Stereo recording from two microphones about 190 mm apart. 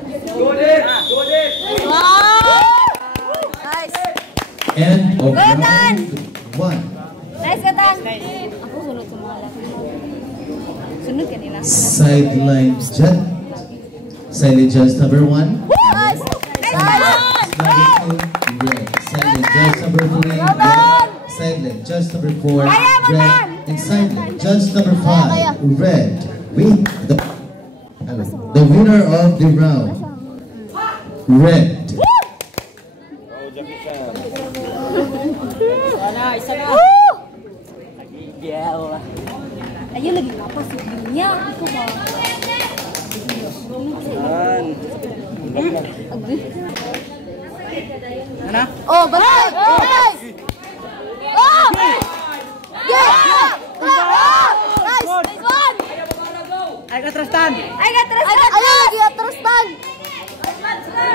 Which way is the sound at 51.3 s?
20° left (ahead or behind).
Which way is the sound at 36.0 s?
25° left (ahead or behind).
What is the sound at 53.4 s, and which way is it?
Children playing, 20° right (ahead or behind).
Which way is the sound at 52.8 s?
20° right (ahead or behind).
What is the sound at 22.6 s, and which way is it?
Speech, 40° left (ahead or behind).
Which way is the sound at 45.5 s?
45° left (ahead or behind).